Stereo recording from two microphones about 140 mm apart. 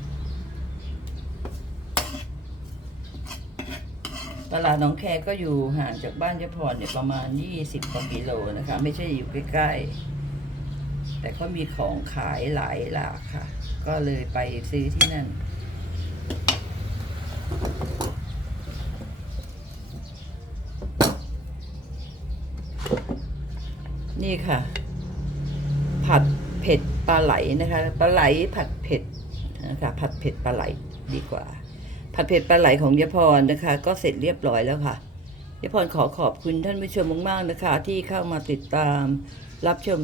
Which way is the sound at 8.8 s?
65° right (ahead or behind).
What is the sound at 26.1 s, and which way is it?
Speech, 60° right (ahead or behind).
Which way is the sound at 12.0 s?
70° right (ahead or behind).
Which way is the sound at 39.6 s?
50° right (ahead or behind).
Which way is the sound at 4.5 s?
55° right (ahead or behind).